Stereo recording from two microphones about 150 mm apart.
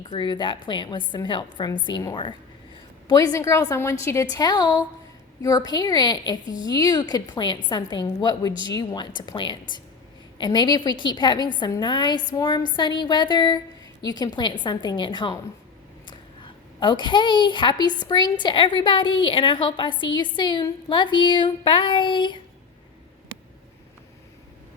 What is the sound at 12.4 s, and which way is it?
A woman's voice, 30° left (ahead or behind).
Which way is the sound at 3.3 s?
20° left (ahead or behind).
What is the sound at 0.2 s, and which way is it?
A woman's voice, 30° left (ahead or behind).